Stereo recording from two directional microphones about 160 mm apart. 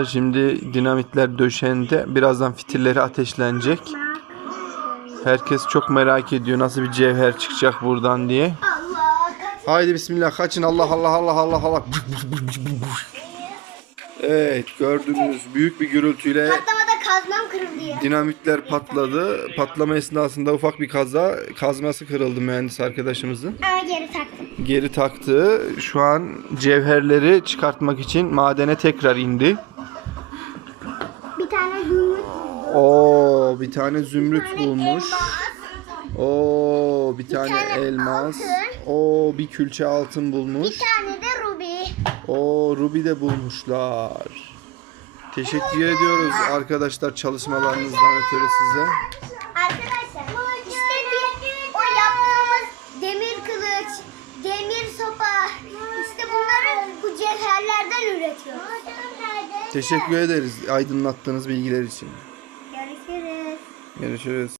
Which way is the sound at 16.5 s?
50° left (ahead or behind).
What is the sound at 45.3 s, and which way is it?
Speech, 20° right (ahead or behind).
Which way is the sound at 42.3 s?
25° right (ahead or behind).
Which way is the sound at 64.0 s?
15° right (ahead or behind).